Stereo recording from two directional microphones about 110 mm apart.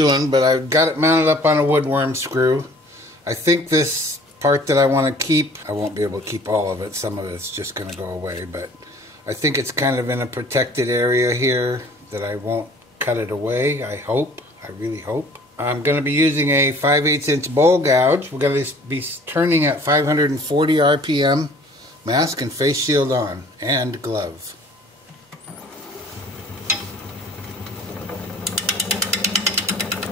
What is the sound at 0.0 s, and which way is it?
Speech, 35° right (ahead or behind).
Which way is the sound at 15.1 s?
20° right (ahead or behind).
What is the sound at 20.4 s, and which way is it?
Speech, 45° right (ahead or behind).